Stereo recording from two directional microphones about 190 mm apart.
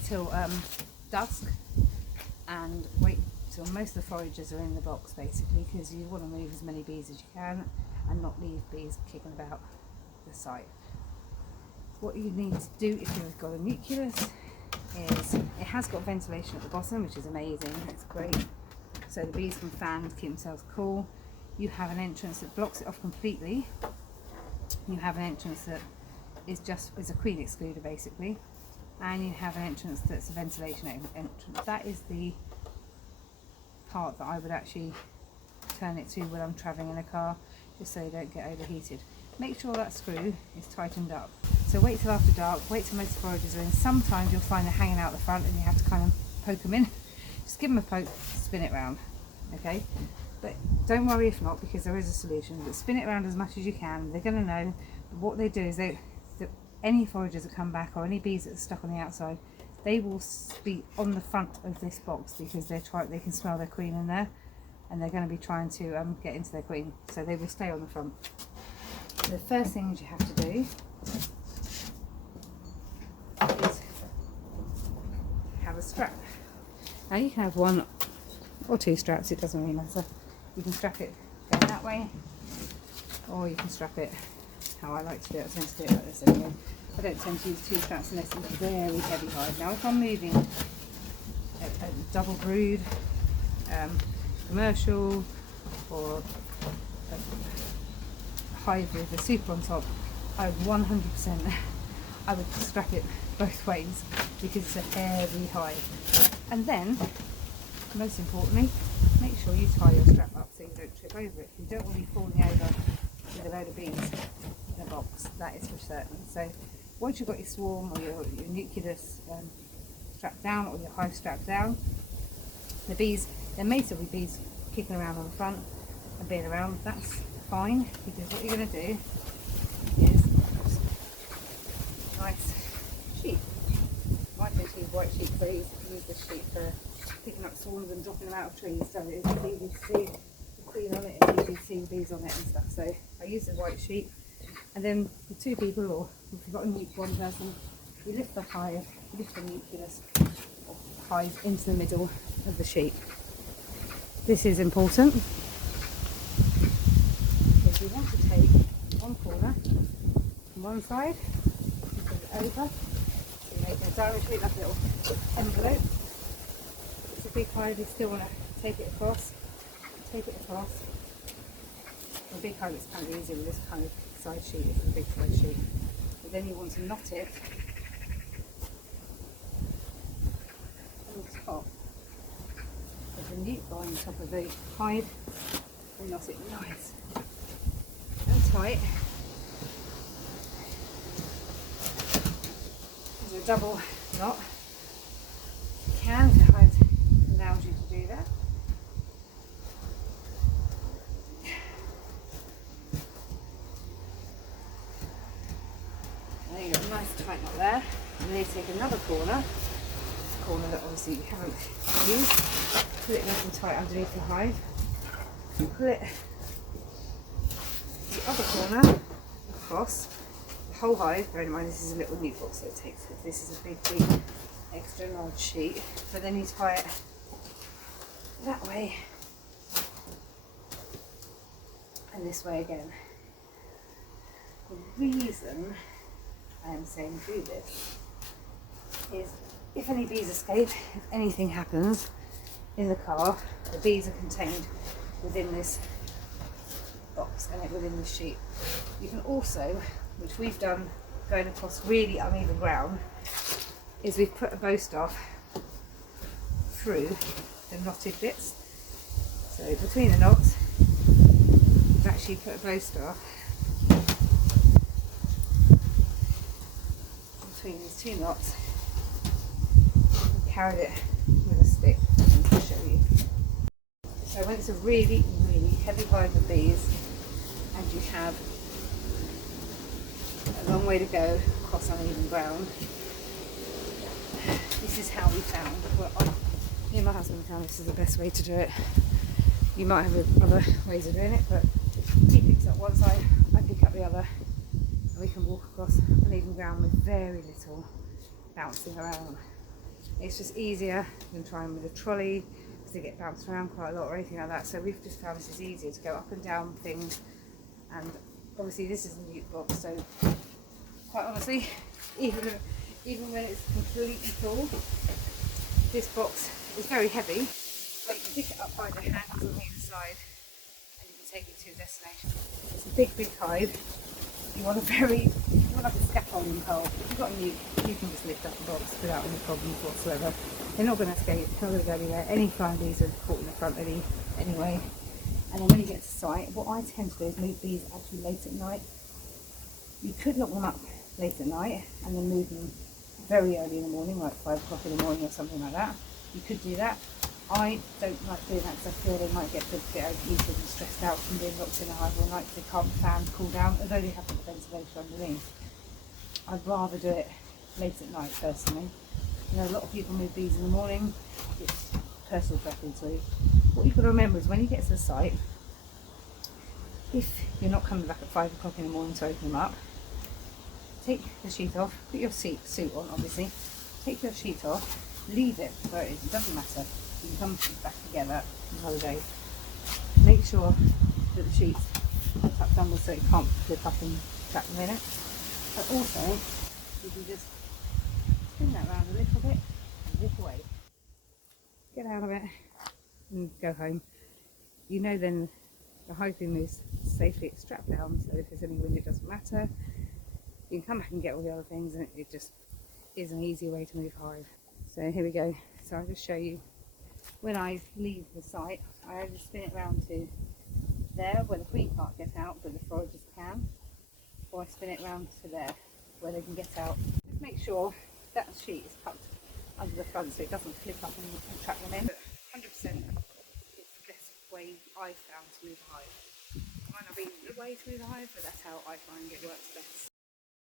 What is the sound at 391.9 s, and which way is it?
A woman's voice, 40° left (ahead or behind).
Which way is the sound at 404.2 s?
40° left (ahead or behind).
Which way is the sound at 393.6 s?
50° left (ahead or behind).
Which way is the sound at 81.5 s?
Centre (ahead or behind).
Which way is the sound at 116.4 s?
Centre (ahead or behind).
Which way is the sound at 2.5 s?
Centre (ahead or behind).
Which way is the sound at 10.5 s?
Centre (ahead or behind).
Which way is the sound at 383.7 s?
5° left (ahead or behind).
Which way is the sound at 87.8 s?
5° left (ahead or behind).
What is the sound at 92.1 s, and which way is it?
Speech, centre (ahead or behind).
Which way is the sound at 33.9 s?
10° left (ahead or behind).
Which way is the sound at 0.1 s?
5° left (ahead or behind).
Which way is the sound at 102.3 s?
10° left (ahead or behind).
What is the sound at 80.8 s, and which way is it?
Speech, 10° left (ahead or behind).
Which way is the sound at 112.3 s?
Centre (ahead or behind).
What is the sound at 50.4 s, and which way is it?
A woman's voice, centre (ahead or behind).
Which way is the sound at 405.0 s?
15° left (ahead or behind).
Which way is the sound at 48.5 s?
5° left (ahead or behind).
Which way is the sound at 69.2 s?
Centre (ahead or behind).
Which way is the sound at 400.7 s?
50° left (ahead or behind).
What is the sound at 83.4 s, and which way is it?
Speech, 15° left (ahead or behind).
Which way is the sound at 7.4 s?
Centre (ahead or behind).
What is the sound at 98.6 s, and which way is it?
Speech, 10° left (ahead or behind).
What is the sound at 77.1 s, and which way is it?
Speech, 30° left (ahead or behind).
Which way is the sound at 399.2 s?
50° left (ahead or behind).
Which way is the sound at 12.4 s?
Centre (ahead or behind).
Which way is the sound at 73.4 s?
20° right (ahead or behind).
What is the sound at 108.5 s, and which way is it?
Speech, 5° left (ahead or behind).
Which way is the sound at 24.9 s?
5° left (ahead or behind).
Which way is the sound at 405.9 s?
55° left (ahead or behind).